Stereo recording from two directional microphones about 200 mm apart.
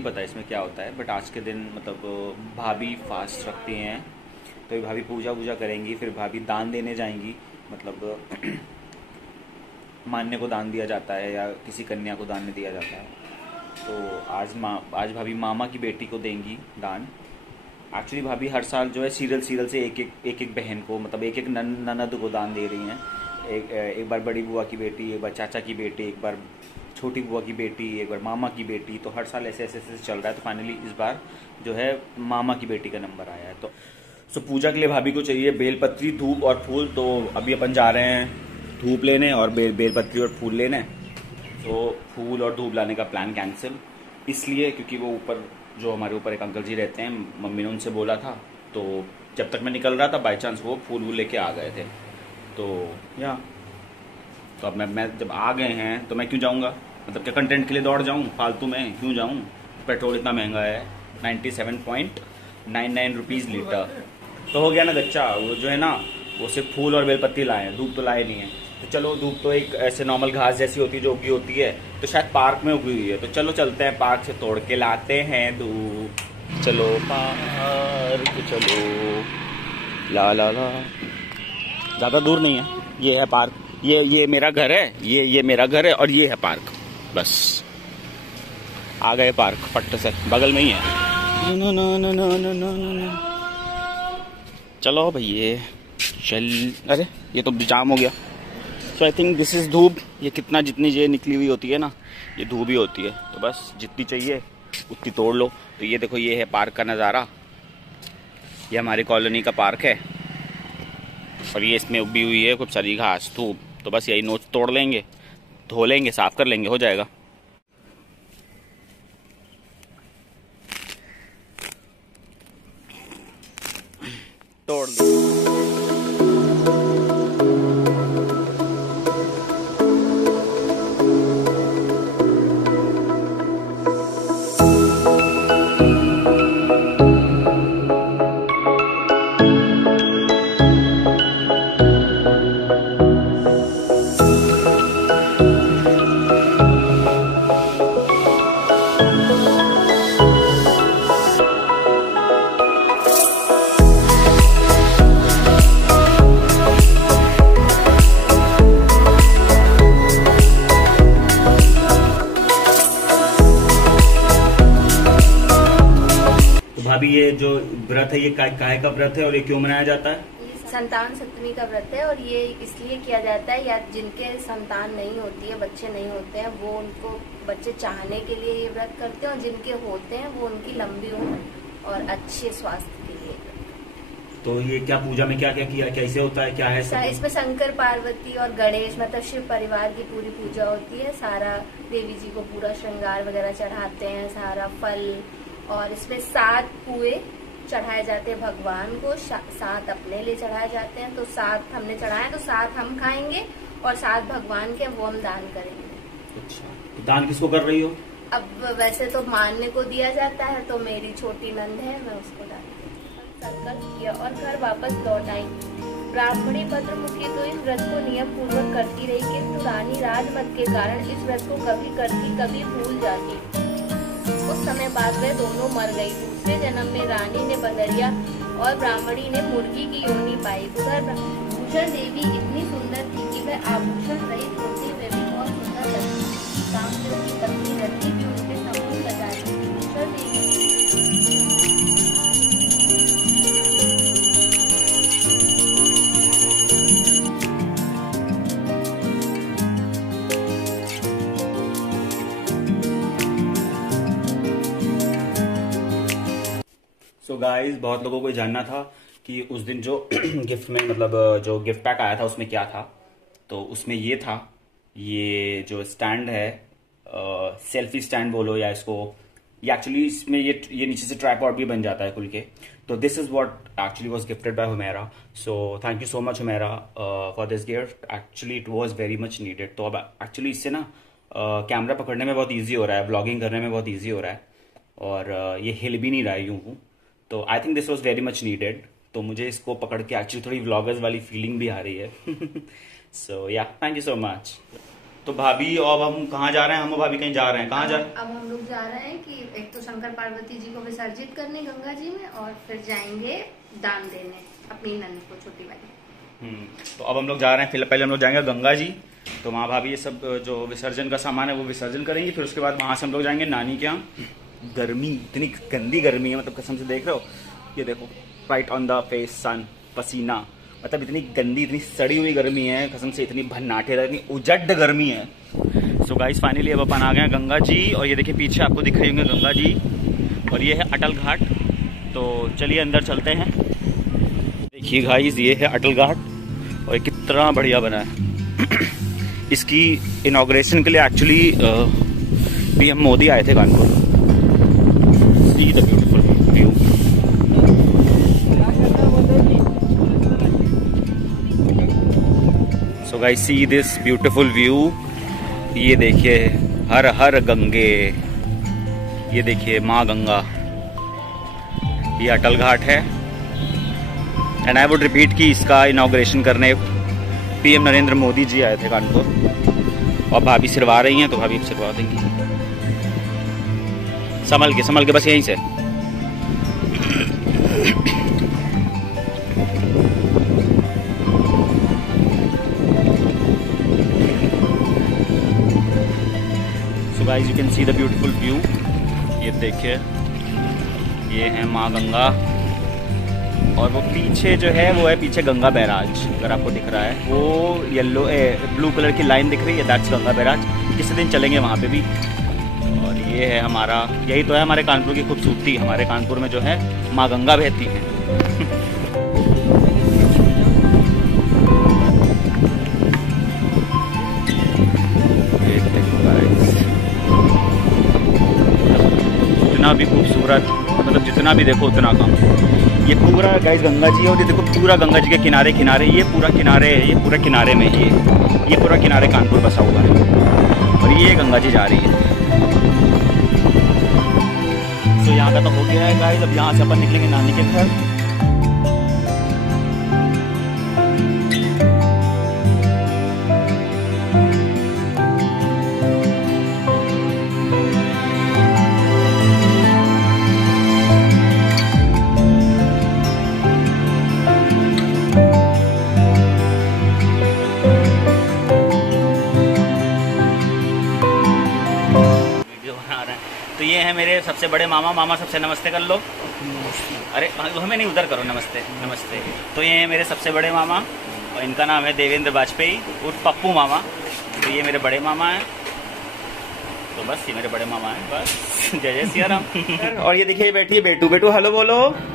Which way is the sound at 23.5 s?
10° left (ahead or behind).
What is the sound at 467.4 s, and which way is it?
A man's voice, 5° right (ahead or behind).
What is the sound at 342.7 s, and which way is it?
Speech, 15° left (ahead or behind).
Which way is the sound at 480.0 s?
15° left (ahead or behind).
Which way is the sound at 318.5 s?
10° left (ahead or behind).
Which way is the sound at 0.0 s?
5° left (ahead or behind).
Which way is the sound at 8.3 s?
10° left (ahead or behind).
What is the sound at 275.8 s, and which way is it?
A man's voice, 5° left (ahead or behind).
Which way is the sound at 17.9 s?
10° left (ahead or behind).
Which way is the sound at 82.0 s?
25° left (ahead or behind).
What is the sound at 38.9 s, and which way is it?
A man's voice, 25° left (ahead or behind).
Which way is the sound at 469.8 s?
Centre (ahead or behind).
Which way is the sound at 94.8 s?
5° left (ahead or behind).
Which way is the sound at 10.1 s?
5° left (ahead or behind).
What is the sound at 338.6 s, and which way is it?
Music, 10° left (ahead or behind).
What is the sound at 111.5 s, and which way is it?
Speech, centre (ahead or behind).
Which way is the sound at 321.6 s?
20° left (ahead or behind).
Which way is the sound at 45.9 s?
5° left (ahead or behind).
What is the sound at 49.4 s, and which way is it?
Speech, 5° left (ahead or behind).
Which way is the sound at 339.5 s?
15° left (ahead or behind).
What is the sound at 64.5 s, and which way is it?
Speech, 15° left (ahead or behind).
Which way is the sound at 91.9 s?
20° left (ahead or behind).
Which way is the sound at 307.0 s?
5° left (ahead or behind).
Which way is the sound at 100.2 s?
Centre (ahead or behind).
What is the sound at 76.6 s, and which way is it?
Speech, 15° left (ahead or behind).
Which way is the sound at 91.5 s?
25° left (ahead or behind).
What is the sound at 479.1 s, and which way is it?
A man's voice, centre (ahead or behind).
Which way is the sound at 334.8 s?
Centre (ahead or behind).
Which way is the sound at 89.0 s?
15° left (ahead or behind).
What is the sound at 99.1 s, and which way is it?
Speech, 25° left (ahead or behind).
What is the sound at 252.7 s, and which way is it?
Music, centre (ahead or behind).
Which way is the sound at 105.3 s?
Centre (ahead or behind).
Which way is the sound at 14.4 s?
10° left (ahead or behind).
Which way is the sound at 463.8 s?
5° right (ahead or behind).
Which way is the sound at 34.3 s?
15° left (ahead or behind).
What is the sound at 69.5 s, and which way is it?
Speech, 5° left (ahead or behind).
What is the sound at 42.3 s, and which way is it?
A man's voice, 10° left (ahead or behind).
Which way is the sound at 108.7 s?
Centre (ahead or behind).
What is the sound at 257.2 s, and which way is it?
Speech, 15° left (ahead or behind).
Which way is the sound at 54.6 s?
5° left (ahead or behind).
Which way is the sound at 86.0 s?
15° left (ahead or behind).